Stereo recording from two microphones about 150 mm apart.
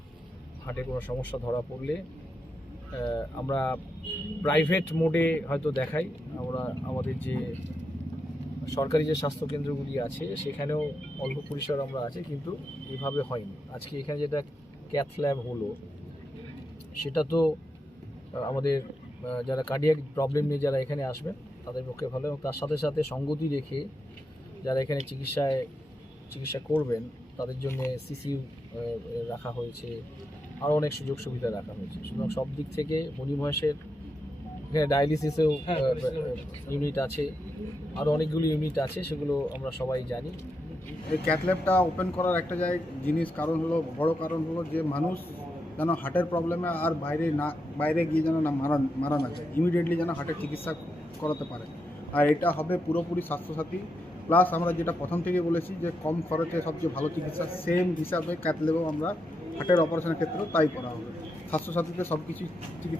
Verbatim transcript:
হার্টের কোনো সমস্যা ধরা পড়লে আমরা প্রাইভেট মোডে হয়তো দেখাই। আমরা আমাদের যে সরকারি যে স্বাস্থ্যকেন্দ্রগুলি আছে সেখানেও অল্প পরিসর আমরা আছি, কিন্তু এইভাবে হয়নি। আজকে এখানে যেটা ক্যাথ ল্যাব হলো সেটা তো আমাদের যারা কার্ডিয়াক প্রবলেম নিয়ে যারা এখানে আসবেন তাদের পক্ষে ভালো, এবং তার সাথে সাথে সঙ্গতি রেখে যারা এখানে চিকিৎসায় চিকিৎসা করবেন তাদের জন্য সিসিউ রাখা হয়েছে, আরও অনেক সুযোগ সুবিধা রাখা হয়েছে। সুতরাং সব দিক থেকে মণিমহেশের এখানে ডায়ালিসিসেও ইউনিট আছে, আরও অনেকগুলো ইউনিট আছে, সেগুলো আমরা সবাই জানি। এই ক্যাথ ল্যাবটা ওপেন করার একটা জায়গায় জিনিস কারণ হলো, বড় কারণ হলো যে মানুষ যেন হার্টের প্রবলেমে আর বাইরে না বাইরে গিয়ে যেন না মারা মারা না যায়, ইমিডিয়েটলি যেন হার্টের চিকিৎসা করাতে পারে। আর এটা হবে পুরোপুরি স্বাস্থ্যসাথী প্লাস আমরা যেটা প্রথম থেকে বলেছি যে কম খরচে সবচেয়ে ভালো চিকিৎসা, সেম হিসাবে ক্যাথ ল্যাবেও আমরা হার্টের অপারেশনের ক্ষেত্রেও তাই করা হবে। স্বাস্থ্যসাথীতে সব কিছু চিকিৎসা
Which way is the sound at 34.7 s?
25° left (ahead or behind).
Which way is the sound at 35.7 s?
35° left (ahead or behind).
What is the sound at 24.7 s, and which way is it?
Speech, 25° left (ahead or behind).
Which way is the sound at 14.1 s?
30° left (ahead or behind).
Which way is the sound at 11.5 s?
30° left (ahead or behind).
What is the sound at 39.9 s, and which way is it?
Speech, 20° left (ahead or behind).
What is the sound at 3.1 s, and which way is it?
A man's voice, 25° left (ahead or behind).